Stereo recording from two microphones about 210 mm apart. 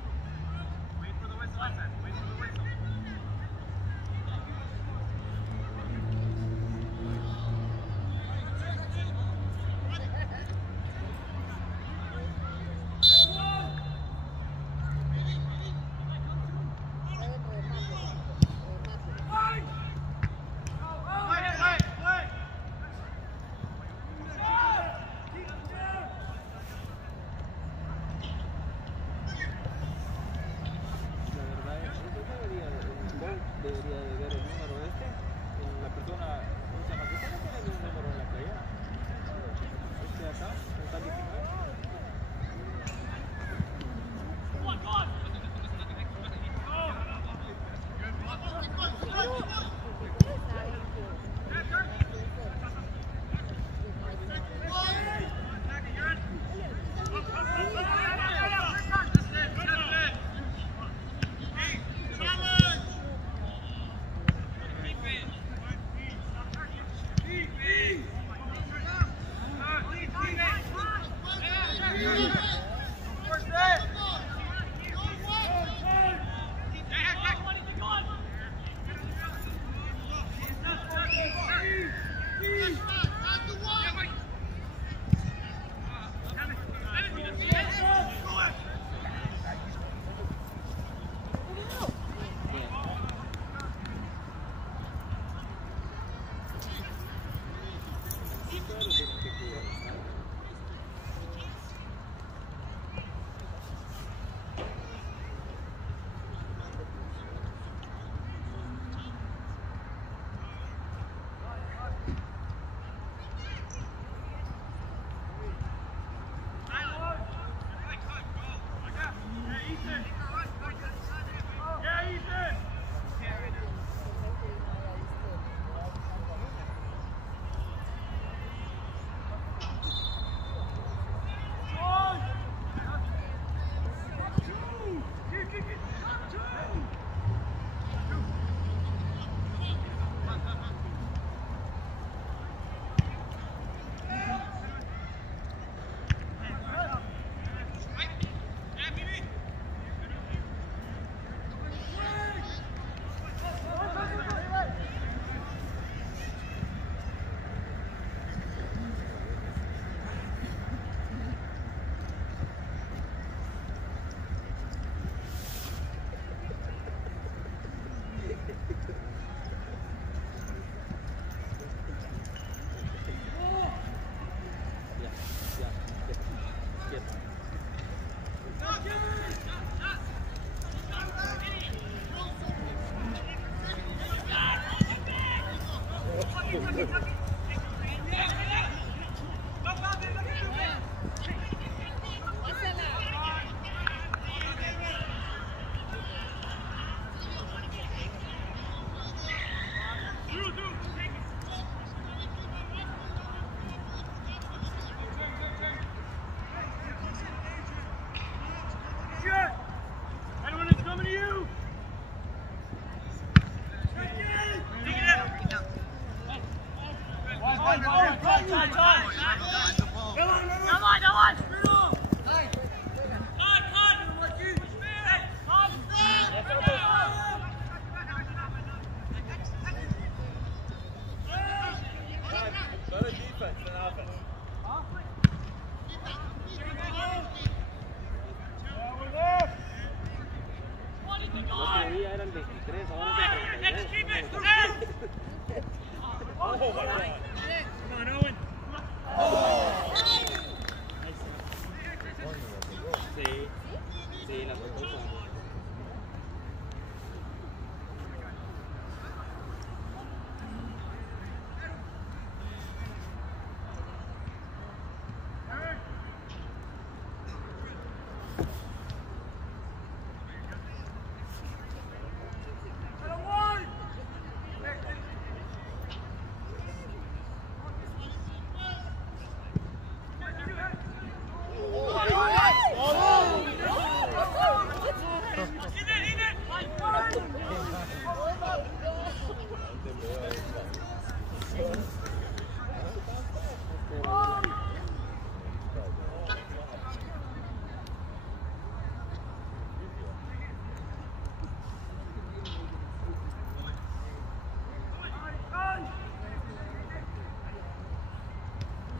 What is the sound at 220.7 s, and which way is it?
Vehicle, 5° left (ahead or behind).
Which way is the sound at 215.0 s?
Centre (ahead or behind).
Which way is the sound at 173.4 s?
45° left (ahead or behind).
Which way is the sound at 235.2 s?
5° right (ahead or behind).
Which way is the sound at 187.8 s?
35° right (ahead or behind).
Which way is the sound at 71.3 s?
20° left (ahead or behind).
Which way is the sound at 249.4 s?
35° right (ahead or behind).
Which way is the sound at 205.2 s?
25° right (ahead or behind).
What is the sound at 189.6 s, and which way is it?
Vehicle, 10° right (ahead or behind).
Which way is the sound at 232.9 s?
60° right (ahead or behind).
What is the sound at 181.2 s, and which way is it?
Run, 15° right (ahead or behind).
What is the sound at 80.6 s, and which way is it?
Clip-clop, 15° right (ahead or behind).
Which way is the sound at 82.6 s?
15° left (ahead or behind).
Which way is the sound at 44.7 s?
25° right (ahead or behind).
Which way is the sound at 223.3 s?
30° left (ahead or behind).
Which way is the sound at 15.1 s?
30° right (ahead or behind).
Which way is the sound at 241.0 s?
20° right (ahead or behind).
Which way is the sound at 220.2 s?
45° left (ahead or behind).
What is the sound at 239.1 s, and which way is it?
Vehicle, 15° left (ahead or behind).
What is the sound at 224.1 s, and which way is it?
Basketball bounce, 50° left (ahead or behind).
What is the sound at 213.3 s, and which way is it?
Basketball bounce, 5° right (ahead or behind).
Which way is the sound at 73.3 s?
5° left (ahead or behind).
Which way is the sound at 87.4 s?
20° left (ahead or behind).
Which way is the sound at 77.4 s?
20° right (ahead or behind).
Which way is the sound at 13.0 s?
20° left (ahead or behind).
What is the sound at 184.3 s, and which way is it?
Run, 30° right (ahead or behind).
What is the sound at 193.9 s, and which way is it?
Run, 10° right (ahead or behind).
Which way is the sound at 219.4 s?
20° left (ahead or behind).